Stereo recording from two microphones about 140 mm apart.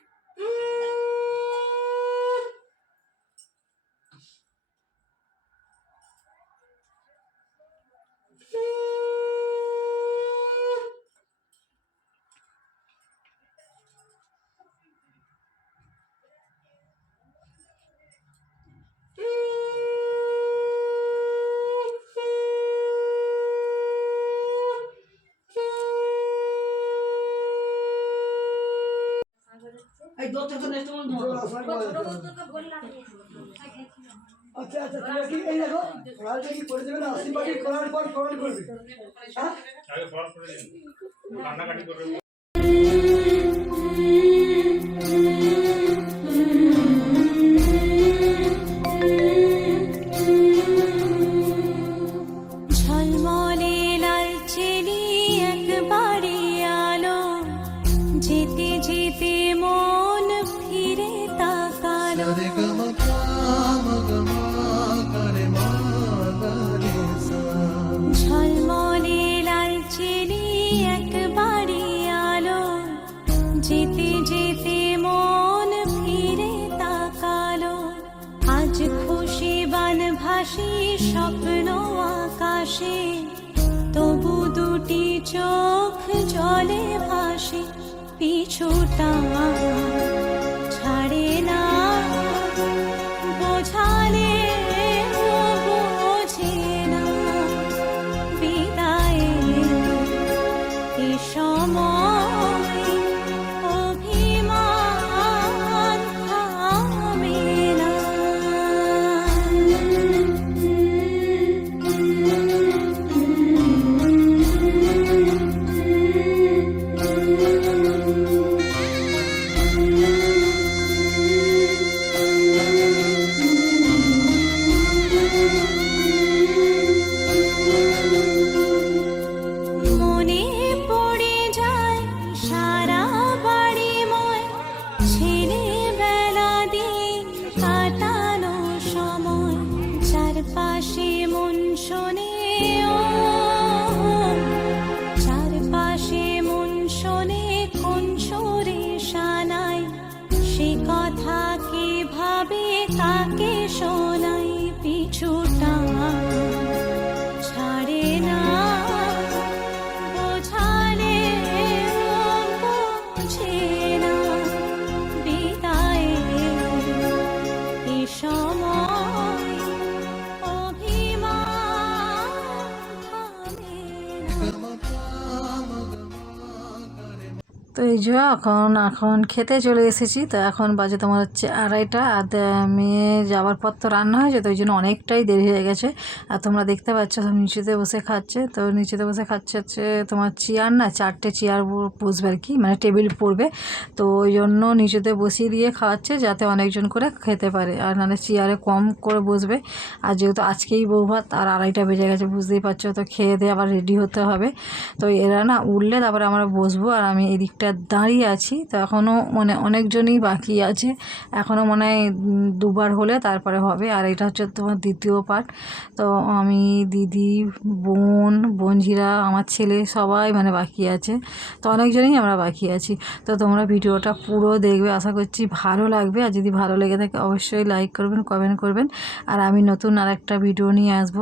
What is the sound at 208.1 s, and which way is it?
Speech, 45° right (ahead or behind).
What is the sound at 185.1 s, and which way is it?
Speech, 40° right (ahead or behind).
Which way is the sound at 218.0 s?
30° right (ahead or behind).